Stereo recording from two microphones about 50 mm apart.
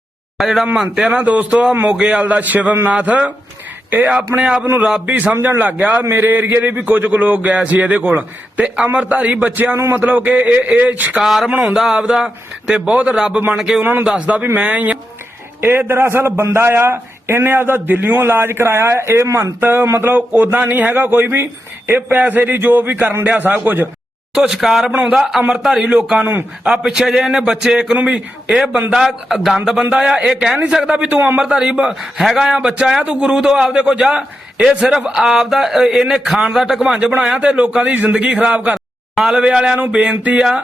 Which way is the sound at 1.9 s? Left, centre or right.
Centre.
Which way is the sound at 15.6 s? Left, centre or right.
Right.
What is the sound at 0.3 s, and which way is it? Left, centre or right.
Speech, centre.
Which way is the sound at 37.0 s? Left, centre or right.
Centre.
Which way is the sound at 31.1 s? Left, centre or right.
Right.